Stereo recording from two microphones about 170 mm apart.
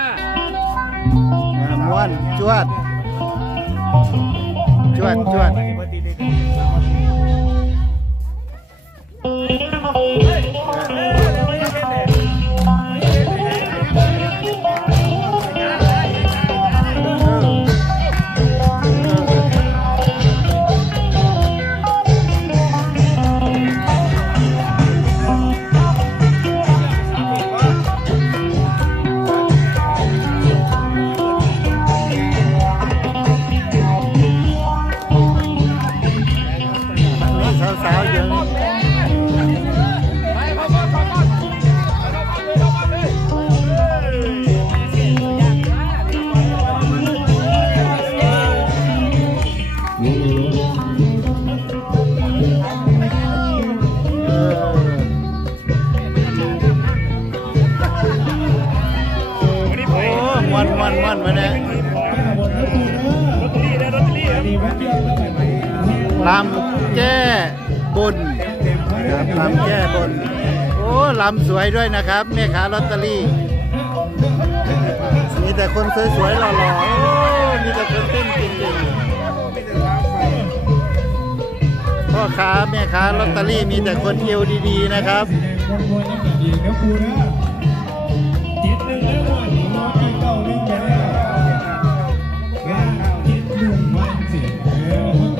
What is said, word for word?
ม้วนจวดจวดจวดมันมันมันมาเนี่ยลำแก้บนครับลำแก้บนโอ้ลำสวยด้วยนะครับแม่ค้าลอตเตอรี่มีแต่คนสวยๆหล่อๆโอ้มีแต่คนเต้นเก่งๆพ่อค้าแม่ค้าลอตเตอรี่มีแต่คนเอวดีๆนะครับ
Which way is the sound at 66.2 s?
5° right (ahead or behind).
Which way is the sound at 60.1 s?
10° right (ahead or behind).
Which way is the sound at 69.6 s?
15° right (ahead or behind).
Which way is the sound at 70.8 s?
10° right (ahead or behind).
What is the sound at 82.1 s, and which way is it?
Speech, 10° right (ahead or behind).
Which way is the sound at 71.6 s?
5° right (ahead or behind).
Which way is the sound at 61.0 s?
5° right (ahead or behind).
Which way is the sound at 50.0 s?
65° left (ahead or behind).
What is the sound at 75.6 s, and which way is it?
Speech, 20° right (ahead or behind).